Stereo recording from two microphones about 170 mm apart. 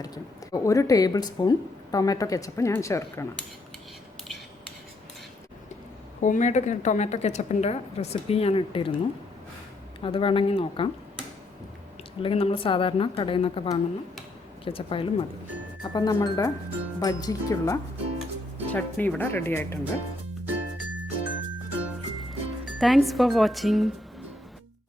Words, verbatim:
ഒരു table spoon tomato ketchup ഞാൻ ചേർക്കണം. ഹോം മെയ്ഡ് ടൊമാറ്റോ കെച്ചപ്പിൻ്റെ റെസിപ്പി ഞാൻ ഇട്ടിരുന്നു, അത് വേണമെങ്കിൽ നോക്കാം. അല്ലെങ്കിൽ നമ്മൾ സാധാരണ കടയിൽ നിന്നൊക്കെ വാങ്ങുന്ന കെച്ചപ്പായാലും മതി. അപ്പം നമ്മളുടെ ബജ്ജിക്കുള്ള ചട്നി ഇവിടെ റെഡി ആയിട്ടുണ്ട്. Thanks for watching.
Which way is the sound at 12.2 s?
30° left (ahead or behind).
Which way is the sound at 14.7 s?
30° left (ahead or behind).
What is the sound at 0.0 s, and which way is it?
Speech, 20° left (ahead or behind).